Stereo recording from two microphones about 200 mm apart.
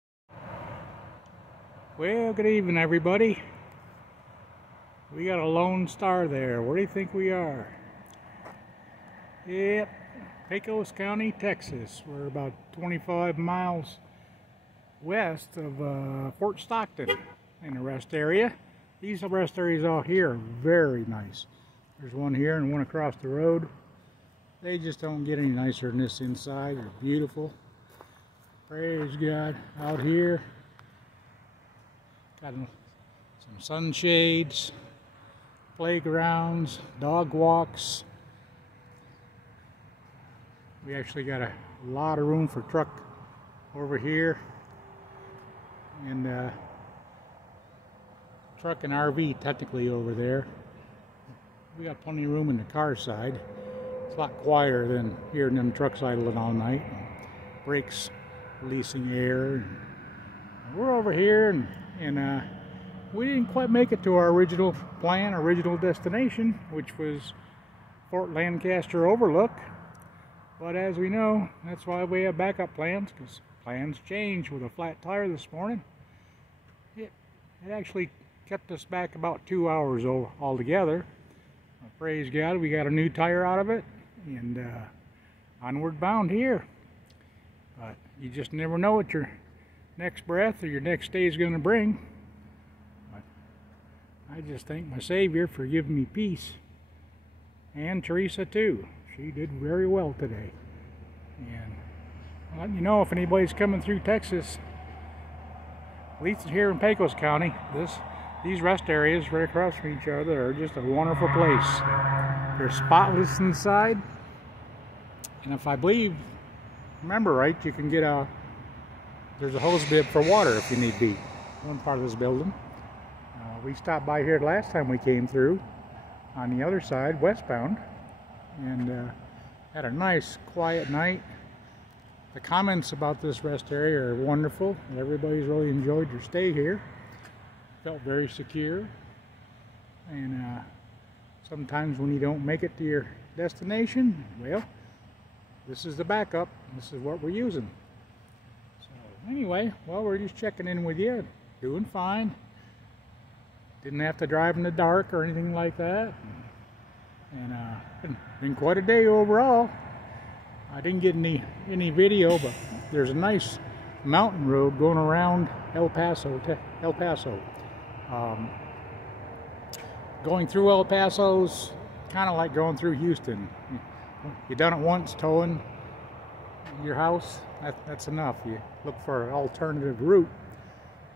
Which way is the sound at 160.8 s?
25° left (ahead or behind).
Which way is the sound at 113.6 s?
15° left (ahead or behind).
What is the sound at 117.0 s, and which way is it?
Speech, 10° left (ahead or behind).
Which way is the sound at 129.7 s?
20° left (ahead or behind).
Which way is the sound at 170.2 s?
25° left (ahead or behind).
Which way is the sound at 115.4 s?
30° left (ahead or behind).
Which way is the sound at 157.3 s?
30° left (ahead or behind).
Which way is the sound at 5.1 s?
5° left (ahead or behind).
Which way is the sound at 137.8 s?
30° left (ahead or behind).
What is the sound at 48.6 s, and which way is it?
Speech, 25° left (ahead or behind).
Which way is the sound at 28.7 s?
20° left (ahead or behind).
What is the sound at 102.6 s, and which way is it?
Speech, centre (ahead or behind).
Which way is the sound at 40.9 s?
15° left (ahead or behind).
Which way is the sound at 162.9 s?
20° left (ahead or behind).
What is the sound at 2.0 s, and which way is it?
Speech, centre (ahead or behind).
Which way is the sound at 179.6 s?
10° left (ahead or behind).